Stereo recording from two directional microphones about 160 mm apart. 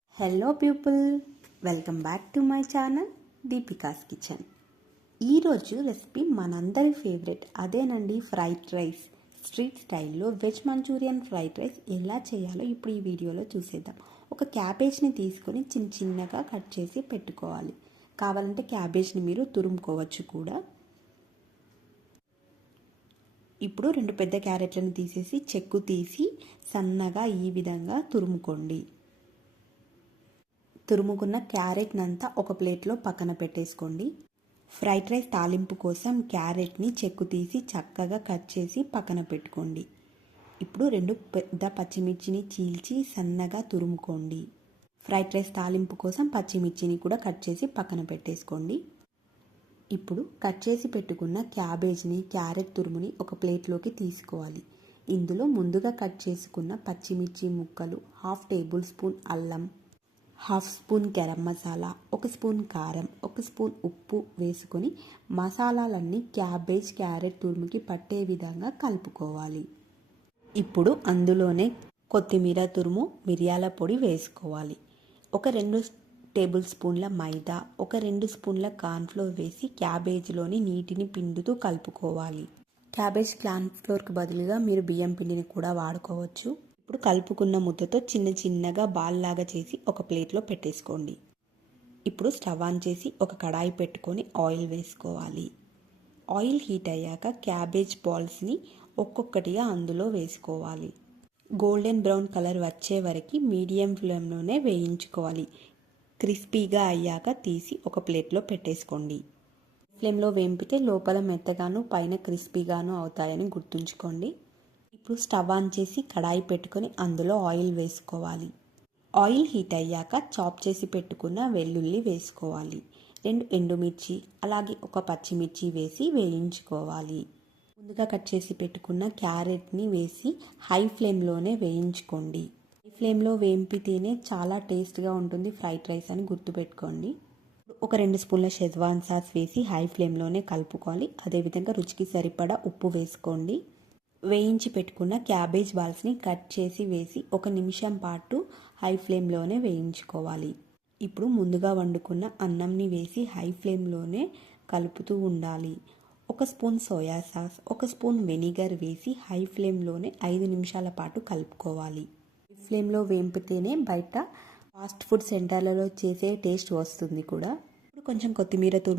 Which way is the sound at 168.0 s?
40° right (ahead or behind).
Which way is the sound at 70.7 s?
30° right (ahead or behind).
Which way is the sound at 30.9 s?
20° right (ahead or behind).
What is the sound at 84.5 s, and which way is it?
A woman's voice, 15° right (ahead or behind).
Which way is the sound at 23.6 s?
40° right (ahead or behind).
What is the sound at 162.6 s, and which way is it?
Speech, 20° right (ahead or behind).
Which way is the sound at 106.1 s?
45° right (ahead or behind).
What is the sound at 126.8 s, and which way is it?
A man's voice, 30° right (ahead or behind).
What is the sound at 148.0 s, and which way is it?
Speech, 35° right (ahead or behind).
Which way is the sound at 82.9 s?
15° right (ahead or behind).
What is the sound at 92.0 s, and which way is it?
A woman's voice, 35° right (ahead or behind).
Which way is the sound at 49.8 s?
25° right (ahead or behind).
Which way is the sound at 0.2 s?
25° right (ahead or behind).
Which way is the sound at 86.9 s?
40° right (ahead or behind).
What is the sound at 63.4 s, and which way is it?
Speech, 25° right (ahead or behind).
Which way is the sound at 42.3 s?
35° right (ahead or behind).